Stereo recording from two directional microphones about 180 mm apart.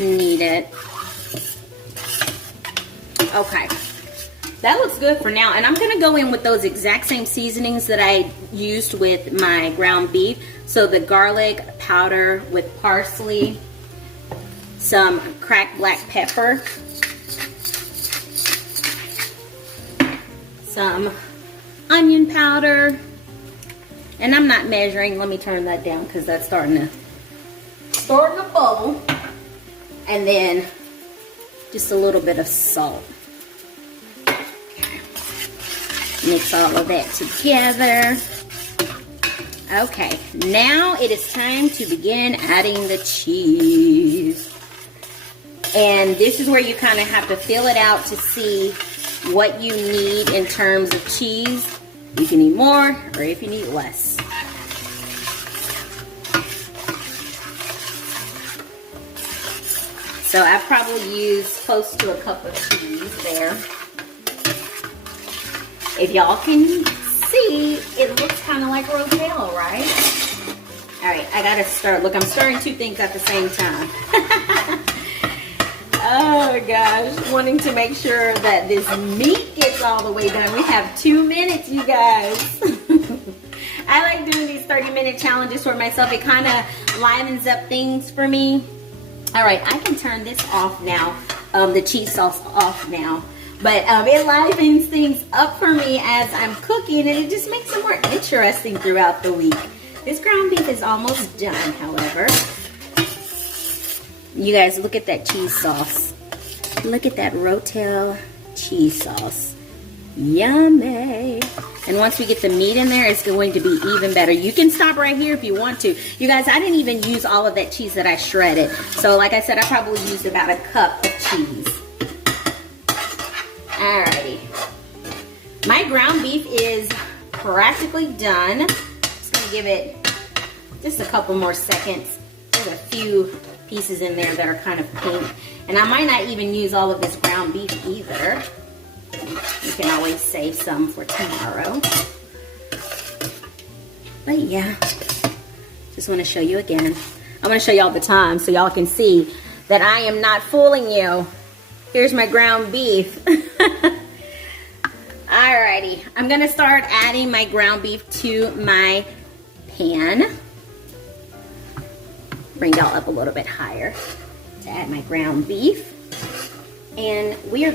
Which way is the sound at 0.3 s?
65° left (ahead or behind).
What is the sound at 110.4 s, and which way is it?
A woman's voice, 45° left (ahead or behind).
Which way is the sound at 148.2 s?
Centre (ahead or behind).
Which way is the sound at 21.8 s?
65° left (ahead or behind).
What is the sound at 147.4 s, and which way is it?
A woman's voice, 65° left (ahead or behind).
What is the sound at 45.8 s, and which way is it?
Speech, 50° left (ahead or behind).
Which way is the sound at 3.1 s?
65° left (ahead or behind).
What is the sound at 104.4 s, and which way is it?
A woman's voice, 50° left (ahead or behind).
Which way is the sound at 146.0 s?
45° left (ahead or behind).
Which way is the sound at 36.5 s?
60° left (ahead or behind).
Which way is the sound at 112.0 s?
65° left (ahead or behind).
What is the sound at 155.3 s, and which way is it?
A woman's voice, 55° left (ahead or behind).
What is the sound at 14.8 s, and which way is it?
Speech, 70° left (ahead or behind).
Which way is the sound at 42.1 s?
55° left (ahead or behind).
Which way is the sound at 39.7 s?
65° left (ahead or behind).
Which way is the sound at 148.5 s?
15° right (ahead or behind).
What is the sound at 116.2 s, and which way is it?
Speech, 50° left (ahead or behind).